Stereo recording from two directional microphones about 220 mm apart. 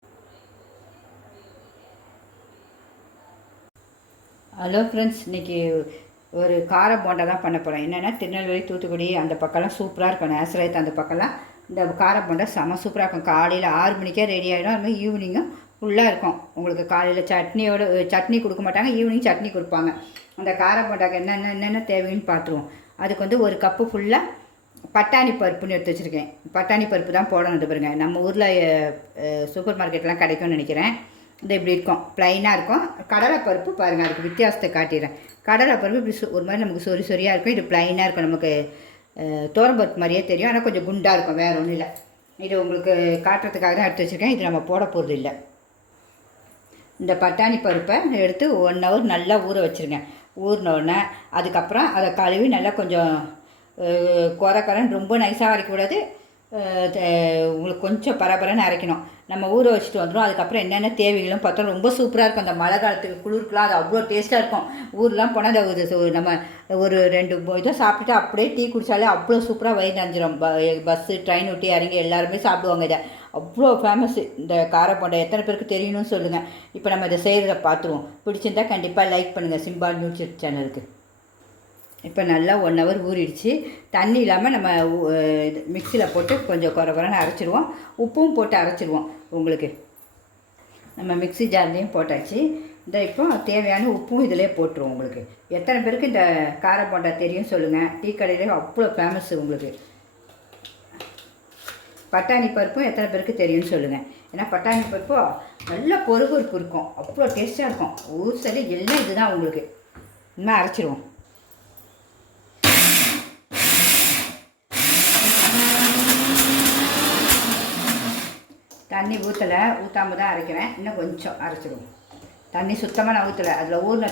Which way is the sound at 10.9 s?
50° left (ahead or behind).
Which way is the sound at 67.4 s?
25° left (ahead or behind).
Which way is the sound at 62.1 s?
35° left (ahead or behind).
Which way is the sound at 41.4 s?
45° left (ahead or behind).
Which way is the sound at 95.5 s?
50° left (ahead or behind).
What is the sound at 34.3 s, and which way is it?
A woman's voice, 45° left (ahead or behind).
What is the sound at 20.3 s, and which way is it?
Cutlery, 40° left (ahead or behind).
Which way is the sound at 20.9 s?
45° left (ahead or behind).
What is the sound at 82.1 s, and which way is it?
Speech, 40° left (ahead or behind).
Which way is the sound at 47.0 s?
45° left (ahead or behind).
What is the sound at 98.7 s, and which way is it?
Speech, 50° left (ahead or behind).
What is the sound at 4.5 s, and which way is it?
A woman's voice, 20° left (ahead or behind).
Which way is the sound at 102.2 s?
50° left (ahead or behind).